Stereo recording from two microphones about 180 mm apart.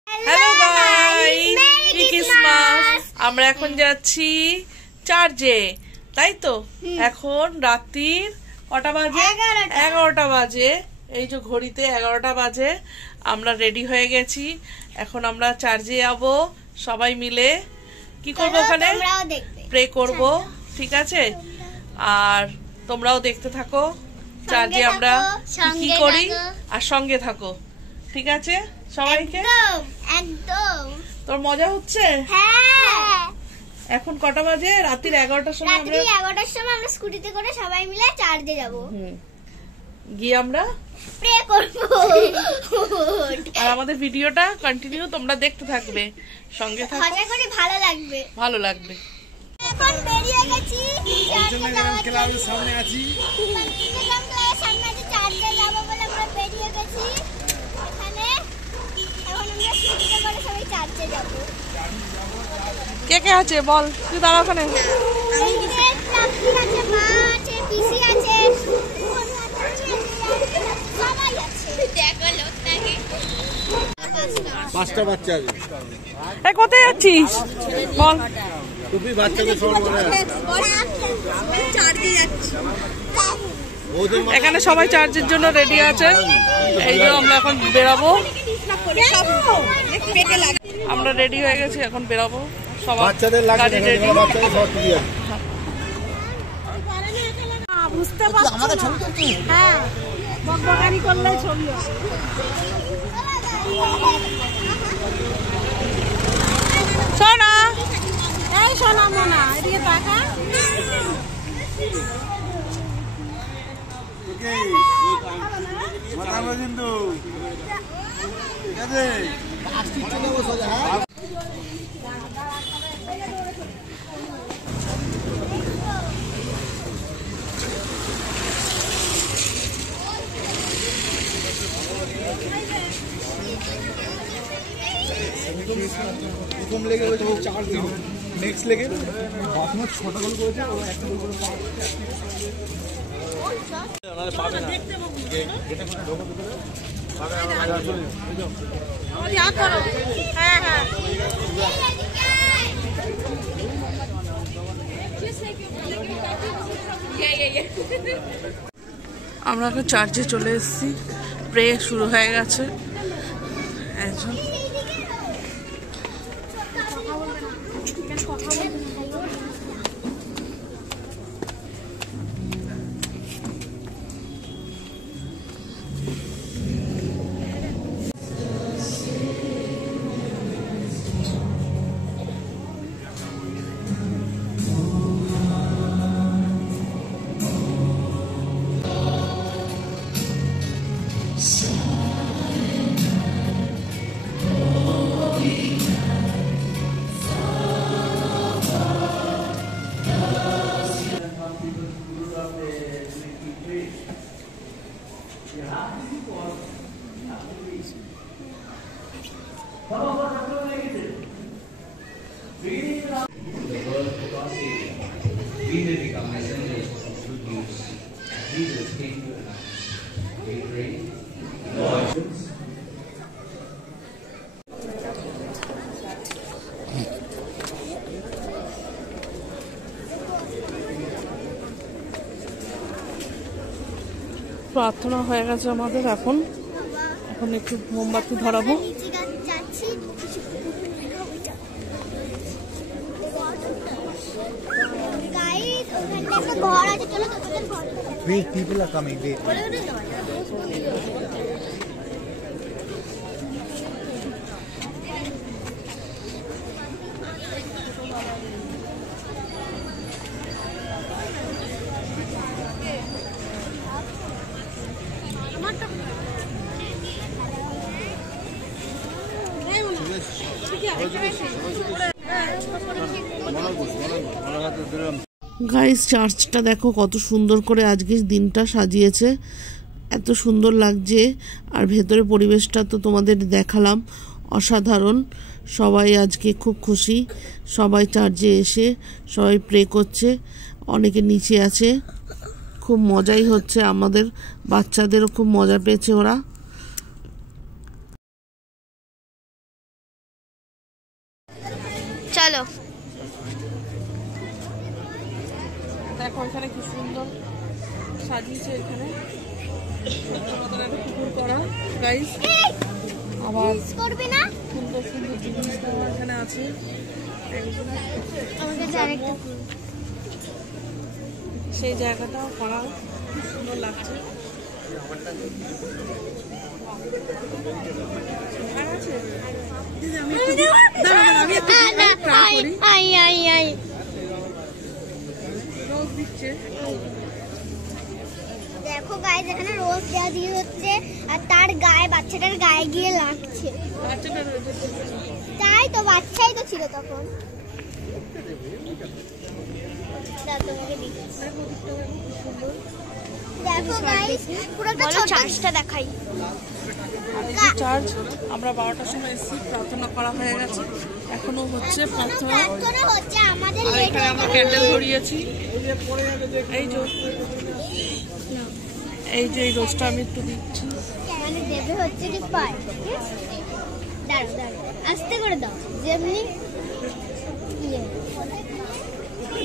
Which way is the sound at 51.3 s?
30° left (ahead or behind).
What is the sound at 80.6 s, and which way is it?
Speech, 10° left (ahead or behind).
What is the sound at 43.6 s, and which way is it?
A woman's voice, 10° right (ahead or behind).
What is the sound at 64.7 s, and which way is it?
Speech, 70° left (ahead or behind).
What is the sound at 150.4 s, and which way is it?
Speech, 5° left (ahead or behind).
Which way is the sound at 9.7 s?
15° right (ahead or behind).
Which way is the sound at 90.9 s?
5° left (ahead or behind).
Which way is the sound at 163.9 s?
10° left (ahead or behind).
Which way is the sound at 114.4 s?
10° right (ahead or behind).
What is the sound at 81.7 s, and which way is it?
Music, 55° left (ahead or behind).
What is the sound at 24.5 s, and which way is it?
A woman's voice, 5° right (ahead or behind).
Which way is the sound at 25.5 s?
15° left (ahead or behind).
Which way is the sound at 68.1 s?
40° left (ahead or behind).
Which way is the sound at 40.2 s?
30° right (ahead or behind).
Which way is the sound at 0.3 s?
5° left (ahead or behind).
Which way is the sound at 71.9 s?
55° left (ahead or behind).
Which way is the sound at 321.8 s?
30° right (ahead or behind).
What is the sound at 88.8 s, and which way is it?
Speech, 40° left (ahead or behind).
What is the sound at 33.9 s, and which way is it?
A woman's voice, 35° right (ahead or behind).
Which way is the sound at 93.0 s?
35° right (ahead or behind).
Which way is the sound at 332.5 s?
65° right (ahead or behind).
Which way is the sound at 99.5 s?
25° right (ahead or behind).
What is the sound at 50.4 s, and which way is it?
Speech, 35° left (ahead or behind).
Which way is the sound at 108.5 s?
30° right (ahead or behind).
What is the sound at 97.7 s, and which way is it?
Speech, 30° right (ahead or behind).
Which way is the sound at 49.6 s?
10° left (ahead or behind).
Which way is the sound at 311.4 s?
85° right.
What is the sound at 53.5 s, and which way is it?
Speech, 30° left (ahead or behind).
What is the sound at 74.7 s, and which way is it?
Speech, 60° right (ahead or behind).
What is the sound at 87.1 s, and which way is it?
Speech, 5° right (ahead or behind).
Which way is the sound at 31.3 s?
25° right (ahead or behind).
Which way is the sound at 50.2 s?
10° left (ahead or behind).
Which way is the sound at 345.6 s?
30° right (ahead or behind).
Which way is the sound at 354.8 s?
5° right (ahead or behind).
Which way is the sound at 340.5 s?
40° right (ahead or behind).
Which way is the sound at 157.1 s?
55° left (ahead or behind).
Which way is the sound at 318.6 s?
20° left (ahead or behind).